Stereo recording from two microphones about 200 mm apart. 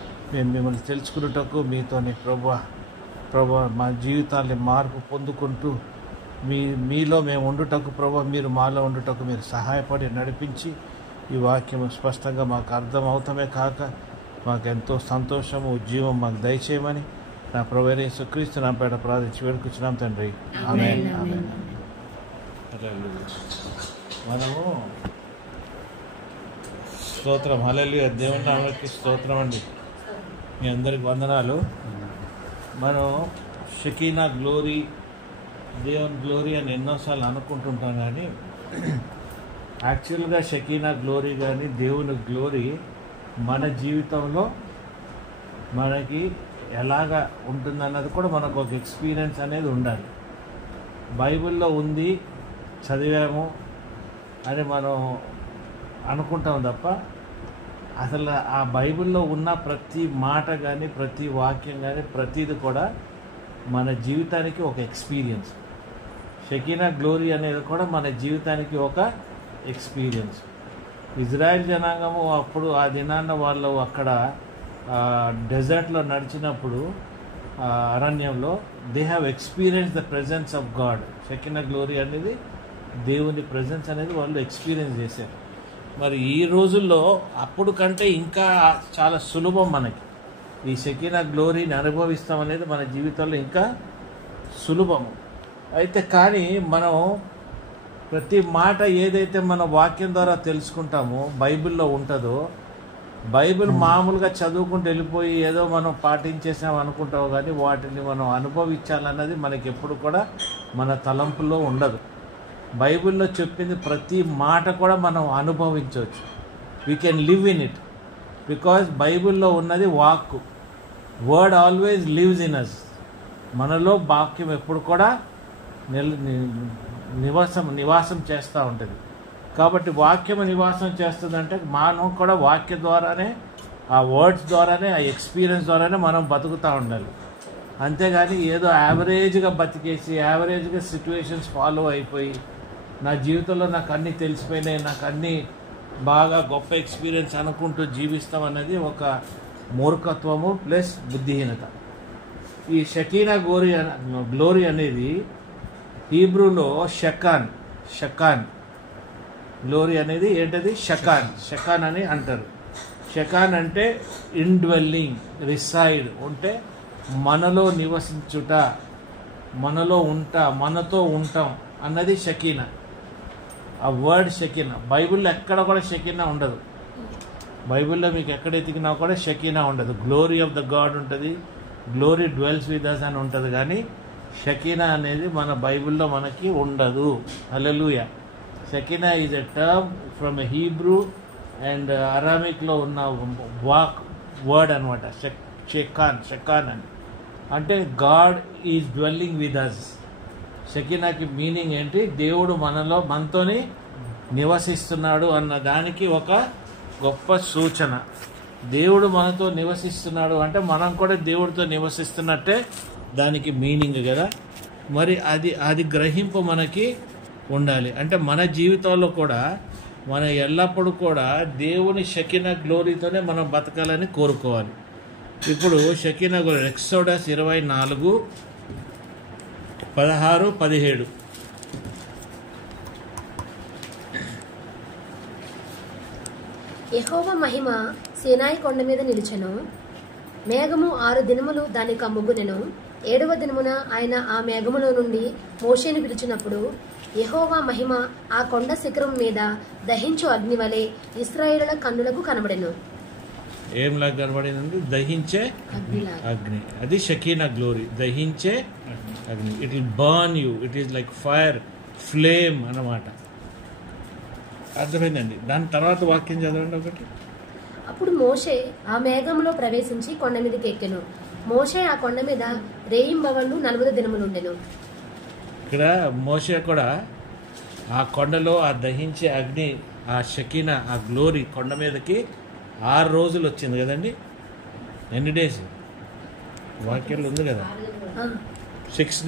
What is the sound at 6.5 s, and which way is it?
A man's voice, 20° right (ahead or behind).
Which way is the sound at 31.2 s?
30° right (ahead or behind).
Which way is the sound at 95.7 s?
25° right (ahead or behind).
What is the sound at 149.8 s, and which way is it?
A man's voice, 15° right (ahead or behind).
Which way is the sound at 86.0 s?
30° right (ahead or behind).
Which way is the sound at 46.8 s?
25° right (ahead or behind).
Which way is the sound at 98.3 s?
20° right (ahead or behind).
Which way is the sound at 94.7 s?
70° right (ahead or behind).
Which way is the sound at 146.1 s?
25° right (ahead or behind).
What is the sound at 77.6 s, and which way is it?
A man's voice, 25° right (ahead or behind).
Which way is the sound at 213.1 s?
35° right (ahead or behind).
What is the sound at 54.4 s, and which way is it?
A man's voice, 20° right (ahead or behind).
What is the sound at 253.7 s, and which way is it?
A man's voice, 30° right (ahead or behind).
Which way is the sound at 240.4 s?
15° left (ahead or behind).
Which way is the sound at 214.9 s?
35° right (ahead or behind).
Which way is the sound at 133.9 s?
20° right (ahead or behind).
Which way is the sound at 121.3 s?
20° right (ahead or behind).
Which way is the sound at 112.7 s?
20° right (ahead or behind).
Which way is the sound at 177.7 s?
20° right (ahead or behind).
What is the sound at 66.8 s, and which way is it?
A man's voice, 20° right (ahead or behind).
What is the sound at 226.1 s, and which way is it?
Speech, 35° right (ahead or behind).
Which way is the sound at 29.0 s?
35° right (ahead or behind).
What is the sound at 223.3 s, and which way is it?
Speech, 35° right (ahead or behind).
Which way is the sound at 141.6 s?
20° right (ahead or behind).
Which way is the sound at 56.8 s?
20° right (ahead or behind).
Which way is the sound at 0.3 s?
20° right (ahead or behind).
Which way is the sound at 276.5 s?
30° right (ahead or behind).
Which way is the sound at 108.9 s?
20° right (ahead or behind).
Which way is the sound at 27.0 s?
30° right (ahead or behind).